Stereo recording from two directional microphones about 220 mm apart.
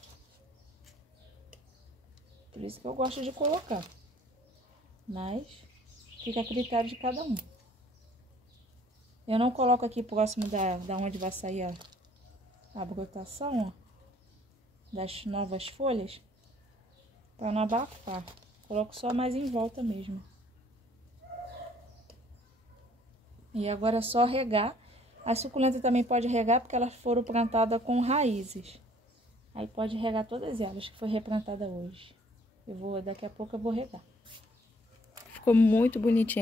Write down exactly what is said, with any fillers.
Por isso que eu gosto de colocar. Mas fica a critério de cada um. Eu não coloco aqui próximo da, da onde vai sair a, a brotação, ó, das novas folhas, para não abafar. Coloco só mais em volta mesmo. E agora é só regar. A suculenta também pode regar porque elas foram plantadas com raízes. Aí pode regar todas elas que foi replantada hoje. Eu vou, daqui a pouco eu vou regar. Ficou muito bonitinha.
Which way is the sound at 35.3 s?
10° left (ahead or behind).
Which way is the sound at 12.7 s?
25° right (ahead or behind).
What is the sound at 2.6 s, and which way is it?
Speech, 25° right (ahead or behind).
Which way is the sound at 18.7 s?
25° right (ahead or behind).